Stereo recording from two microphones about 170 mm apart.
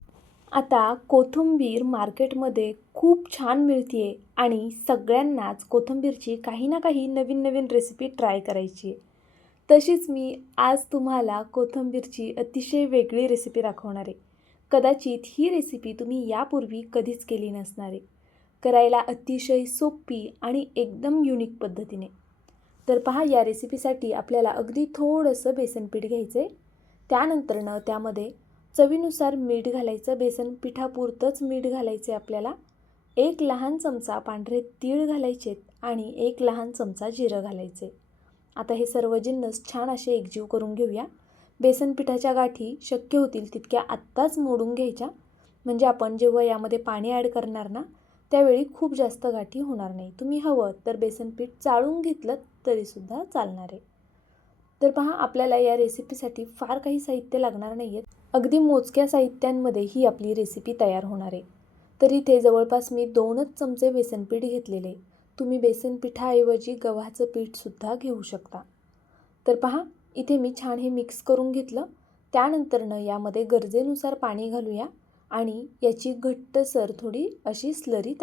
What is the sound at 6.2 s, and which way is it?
A woman's voice, 45° right (ahead or behind).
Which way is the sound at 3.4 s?
45° right (ahead or behind).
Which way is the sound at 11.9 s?
5° left (ahead or behind).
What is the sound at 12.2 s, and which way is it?
A woman's voice, 50° right (ahead or behind).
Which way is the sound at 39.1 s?
15° right (ahead or behind).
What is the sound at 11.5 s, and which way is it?
Speech, 15° right (ahead or behind).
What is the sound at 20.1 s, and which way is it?
A woman's voice, 50° right (ahead or behind).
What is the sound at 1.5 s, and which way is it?
A woman's voice, 45° right (ahead or behind).